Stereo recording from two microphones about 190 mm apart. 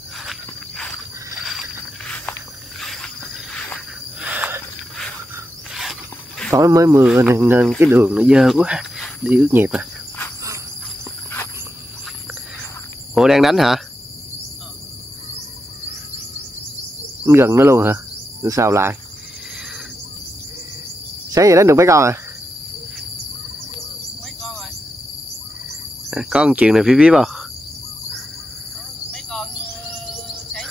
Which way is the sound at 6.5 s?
15° right (ahead or behind).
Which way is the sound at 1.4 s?
Centre (ahead or behind).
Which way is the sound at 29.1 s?
5° left (ahead or behind).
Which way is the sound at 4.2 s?
5° right (ahead or behind).